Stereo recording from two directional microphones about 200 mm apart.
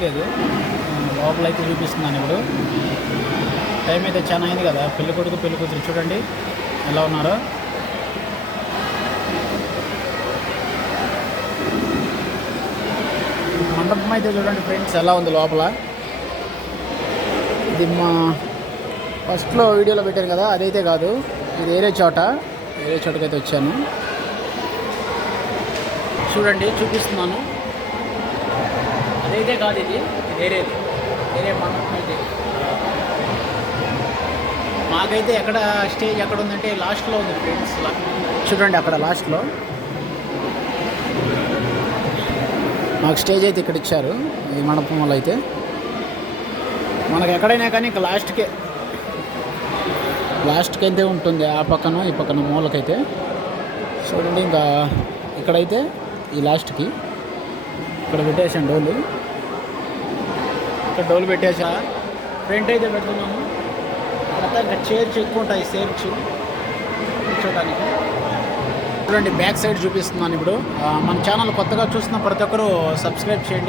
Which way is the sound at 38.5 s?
10° right (ahead or behind).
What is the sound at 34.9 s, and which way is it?
Speech, centre (ahead or behind).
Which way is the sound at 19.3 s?
15° right (ahead or behind).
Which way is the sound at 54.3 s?
25° right (ahead or behind).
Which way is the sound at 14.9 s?
5° right (ahead or behind).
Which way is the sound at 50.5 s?
30° right (ahead or behind).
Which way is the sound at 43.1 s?
25° right (ahead or behind).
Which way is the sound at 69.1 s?
Centre (ahead or behind).